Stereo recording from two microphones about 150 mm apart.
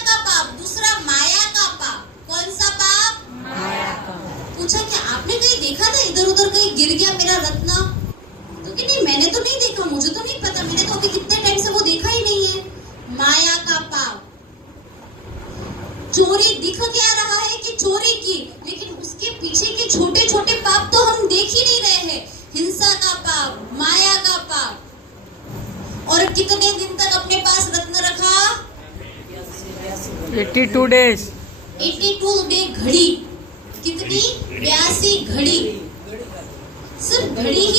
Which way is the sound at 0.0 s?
90° right.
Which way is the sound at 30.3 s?
20° left (ahead or behind).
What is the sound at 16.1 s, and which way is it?
Child singing, 85° right.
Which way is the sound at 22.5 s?
90° right.